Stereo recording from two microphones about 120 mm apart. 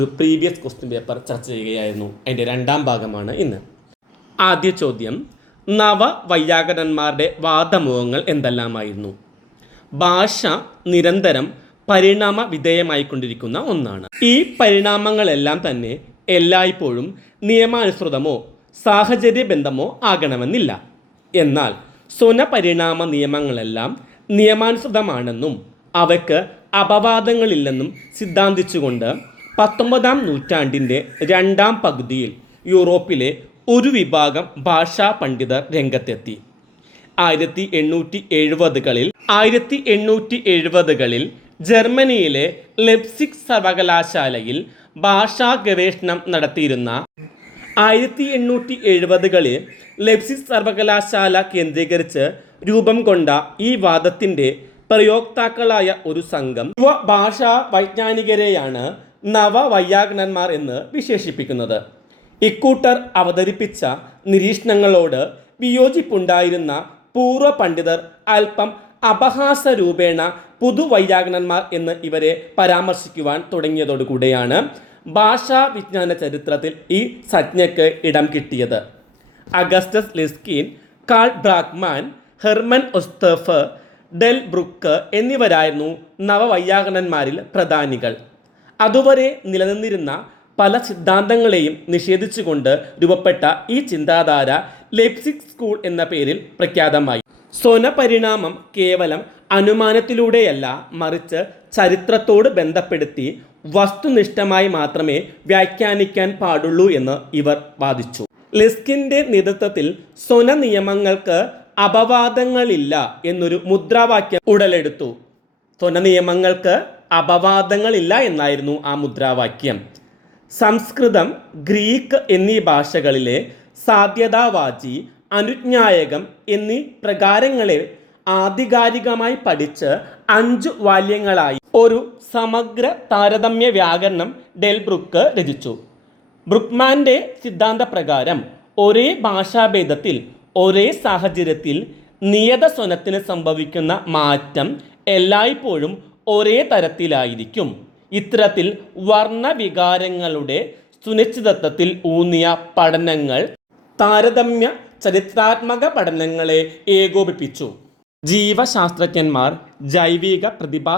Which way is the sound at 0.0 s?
30° left (ahead or behind).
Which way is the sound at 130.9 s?
10° left (ahead or behind).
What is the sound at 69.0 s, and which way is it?
Speech, 15° left (ahead or behind).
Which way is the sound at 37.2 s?
10° left (ahead or behind).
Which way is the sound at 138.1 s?
10° left (ahead or behind).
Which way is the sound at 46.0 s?
5° left (ahead or behind).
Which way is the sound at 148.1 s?
10° left (ahead or behind).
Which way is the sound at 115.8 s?
10° left (ahead or behind).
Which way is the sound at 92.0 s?
10° left (ahead or behind).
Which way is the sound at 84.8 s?
5° left (ahead or behind).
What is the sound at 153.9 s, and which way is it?
Speech, 25° left (ahead or behind).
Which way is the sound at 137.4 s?
10° left (ahead or behind).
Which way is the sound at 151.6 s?
40° right (ahead or behind).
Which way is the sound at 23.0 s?
10° left (ahead or behind).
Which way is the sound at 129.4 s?
30° left (ahead or behind).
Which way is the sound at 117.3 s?
10° left (ahead or behind).